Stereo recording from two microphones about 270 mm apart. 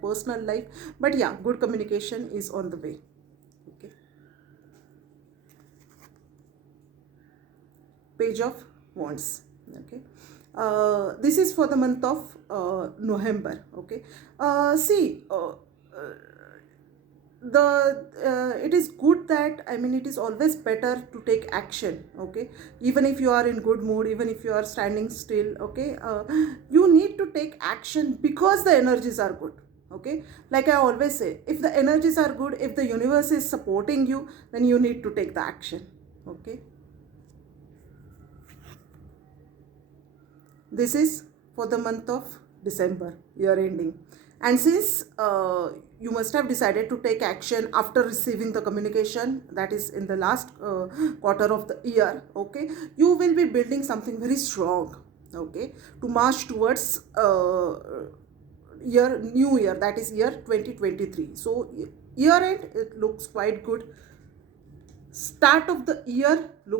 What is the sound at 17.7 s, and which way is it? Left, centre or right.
Speech, centre.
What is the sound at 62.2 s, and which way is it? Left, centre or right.
A woman's voice, centre.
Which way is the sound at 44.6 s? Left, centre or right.
Centre.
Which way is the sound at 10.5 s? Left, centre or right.
Centre.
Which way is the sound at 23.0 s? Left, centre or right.
Centre.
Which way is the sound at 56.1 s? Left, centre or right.
Centre.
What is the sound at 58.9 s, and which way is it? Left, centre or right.
A woman's voice, centre.